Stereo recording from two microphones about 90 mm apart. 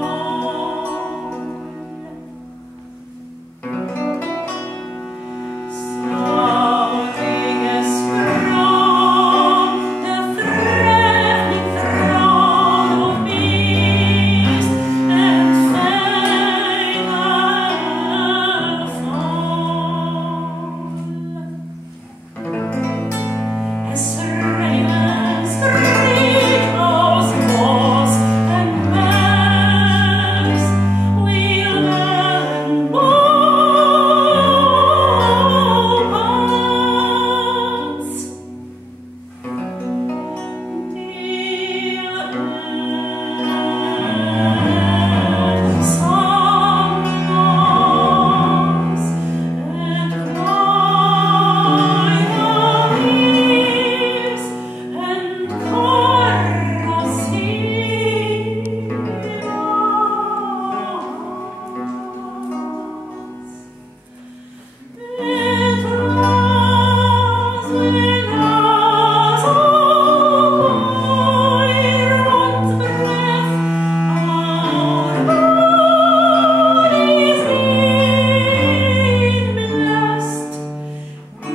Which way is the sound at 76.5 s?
5° right (ahead or behind).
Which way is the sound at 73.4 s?
Centre (ahead or behind).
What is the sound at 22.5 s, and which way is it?
Music, 15° left (ahead or behind).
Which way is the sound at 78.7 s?
15° right (ahead or behind).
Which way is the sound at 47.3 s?
10° right (ahead or behind).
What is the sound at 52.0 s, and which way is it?
Music, 10° right (ahead or behind).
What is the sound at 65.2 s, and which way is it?
Music, 15° right (ahead or behind).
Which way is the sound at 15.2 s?
Centre (ahead or behind).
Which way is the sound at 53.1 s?
20° right (ahead or behind).